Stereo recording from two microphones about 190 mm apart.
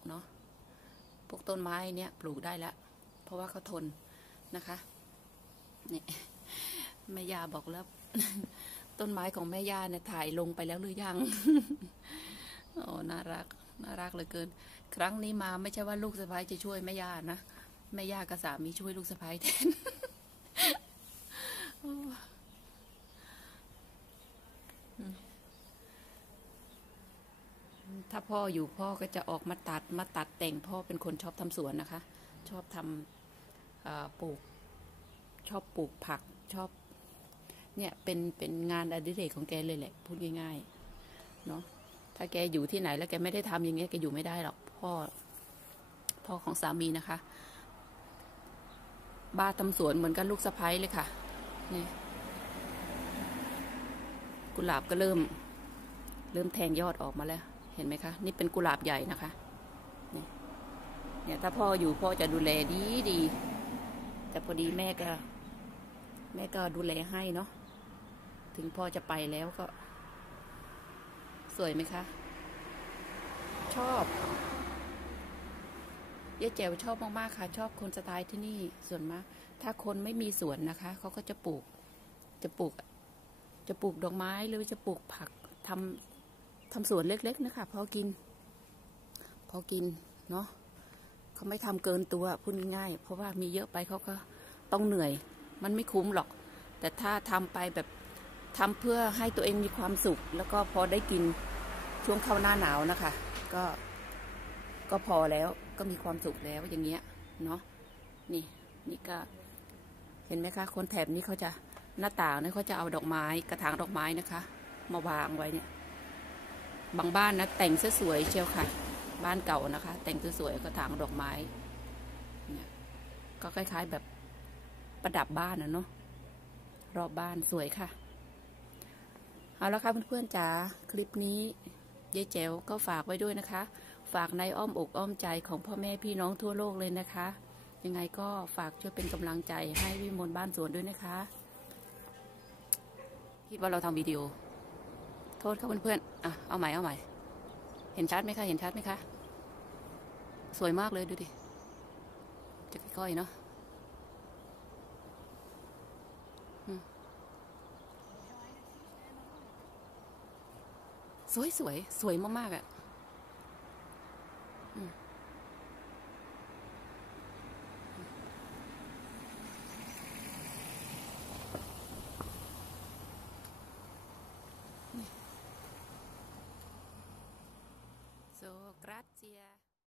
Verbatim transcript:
เนาะพวกต้นไม้เนี้ยปลูกได้แล้วเพราะว่าเขาทนนะคะเนี่ยแม่ย่าบอกแล้วต้นไม้ของแม่ย่าเนี่ยถ่ายลงไปแล้วหรือยังโอ้น่ารักน่ารักเหลือเกินครั้งนี้มาไม่ใช่ว่าลูกสะใภ้จะช่วยแม่ย่านะแม่ย่ากับสามีช่วยลูกสะใภ้แทนถ้าพ่ออยู่พ่อก็จะออกมาตัดมาตัดแต่งพ่อเป็นคนชอบทำสวนนะคะชอบทำปลูกชอบปลูกผักชอบเนี่ยเป็นเป็นงานอดิเรกของแกเลยแหละพูดง่ายๆเนาะถ้าแกอยู่ที่ไหนแล้วแกไม่ได้ทำอย่างเงี้ยแกอยู่ไม่ได้หรอกพ่อพ่อของสามีนะคะบ้าทำสวนเหมือนกันลูกสะใภ้เลยค่ะนี่กุหลาบก็เริ่มเริ่มแทงยอดออกมาแล้วเห็นไหมคะนี่เป็นกุหลาบใหญ่นะคะนี่เนี่ยถ้าพ่ออยู่พ่อจะดูแลดีดีแต่พอดีแม่ก็แม่ก็ดูแลให้เนาะถึงพ่อจะไปแล้วก็สวยไหมคะชอบยายแจ๋วชอบมากๆค่ะชอบคนสไตล์ที่นี่ส่วนมากถ้าคนไม่มีสวนนะคะเขาก็จะปลูกจะปลูกจะปลูกดอกไม้หรือจะปลูกผักทำทำสวนเล็กๆนะคะพอกินพอกินเนาะเขาไม่ทำเกินตัวพูดง่ายๆเพราะว่ามีเยอะไปเขาก็ต้องเหนื่อยมันไม่คุ้มหรอกแต่ถ้าทำไปแบบทำเพื่อให้ตัวเองมีความสุขแล้วก็พอได้กินช่วงเข้าหน้าหนาวนะคะก็ก็พอแล้วก็มีความสุขแล้วอย่างเงี้ยเนาะนี่นี่ก็เห็นไหมคะคนแถบนี้เขาจะหน้าต่างเนี่ยเขาจะเอาดอกไม้กระถางดอกไม้นะคะมาวางไว้เนี่ยบางบ้านนะแต่งสวยๆเชียวค่ะบ้านเก่านะคะแต่งสวยๆกระถางดอกไม้เนี่ยก็คล้ายๆแบบประดับบ้านนะเนาะรอบบ้านสวยค่ะเอาละค่ะเพื่อนๆจ๋าคลิปนี้ยายแจ๋วก็ฝากไว้ด้วยนะคะฝากในอ้อมอกอ้อมใจของพ่อแม่พี่น้องทั่วโลกเลยนะคะยังไงก็ฝากช่วยเป็นกำลังใจให้วิมลบ้านสวนด้วยนะคะคิดว่าเราทำวิดีโอโทษค่ะเพื่อนๆอ่ะเอาใหม่เอาใหม่เห็นชัดไหมคะเห็นชัดไหมคะสวยมากเลยดูดิจะค่อยๆเนาะสวยสวยสวยมากๆอ่ะSo, grazie.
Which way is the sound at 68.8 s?
5° right (ahead or behind).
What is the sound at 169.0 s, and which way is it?
Vehicle, 60° right (ahead or behind).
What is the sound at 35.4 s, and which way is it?
A woman's voice, 10° right (ahead or behind).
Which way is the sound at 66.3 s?
10° right (ahead or behind).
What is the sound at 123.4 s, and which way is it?
A woman's voice, 5° right (ahead or behind).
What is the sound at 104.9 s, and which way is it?
Speech, 10° right (ahead or behind).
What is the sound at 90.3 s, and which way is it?
A woman's voice, 15° right (ahead or behind).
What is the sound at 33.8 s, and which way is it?
Speech, centre (ahead or behind).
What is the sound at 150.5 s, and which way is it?
A woman's voice, centre (ahead or behind).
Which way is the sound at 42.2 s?
5° right (ahead or behind).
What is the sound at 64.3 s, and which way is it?
Speech, 10° right (ahead or behind).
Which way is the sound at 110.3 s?
10° right (ahead or behind).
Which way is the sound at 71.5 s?
5° right (ahead or behind).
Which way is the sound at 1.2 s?
Centre (ahead or behind).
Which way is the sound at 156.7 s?
5° left (ahead or behind).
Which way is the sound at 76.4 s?
5° right (ahead or behind).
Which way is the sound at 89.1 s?
20° right (ahead or behind).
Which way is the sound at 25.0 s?
Centre (ahead or behind).